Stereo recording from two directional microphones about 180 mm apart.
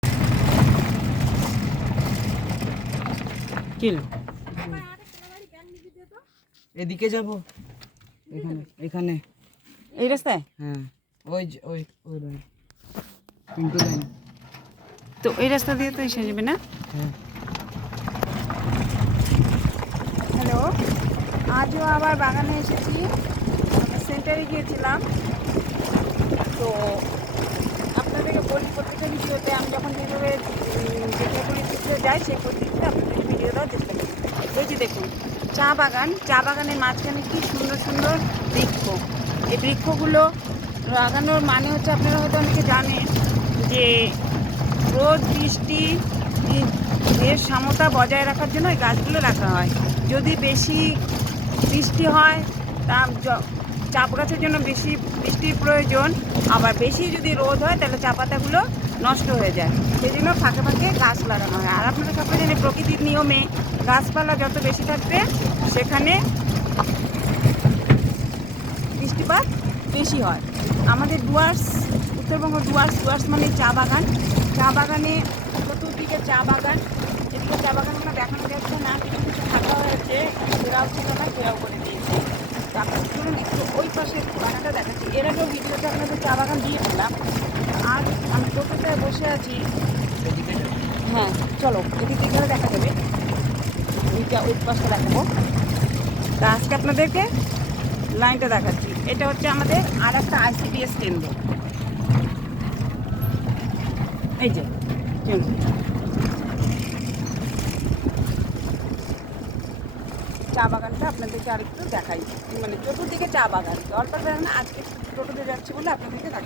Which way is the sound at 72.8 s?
20° right (ahead or behind).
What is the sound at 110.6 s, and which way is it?
Speech, 25° right (ahead or behind).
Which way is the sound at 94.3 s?
20° right (ahead or behind).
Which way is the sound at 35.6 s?
15° right (ahead or behind).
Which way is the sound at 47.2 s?
10° right (ahead or behind).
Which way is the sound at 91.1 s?
25° right (ahead or behind).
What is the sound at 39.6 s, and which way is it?
Speech, 15° right (ahead or behind).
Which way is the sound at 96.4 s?
10° right (ahead or behind).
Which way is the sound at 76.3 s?
25° right (ahead or behind).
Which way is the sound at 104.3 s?
15° right (ahead or behind).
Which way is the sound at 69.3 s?
15° right (ahead or behind).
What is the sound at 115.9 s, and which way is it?
Speech, 30° right (ahead or behind).